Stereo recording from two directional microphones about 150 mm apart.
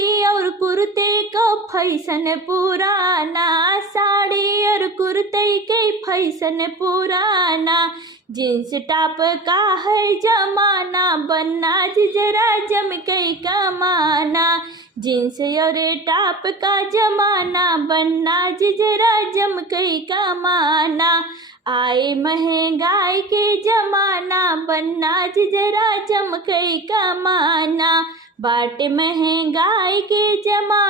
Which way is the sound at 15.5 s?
25° right (ahead or behind).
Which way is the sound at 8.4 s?
25° right (ahead or behind).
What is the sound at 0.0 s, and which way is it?
Female singing, 25° right (ahead or behind).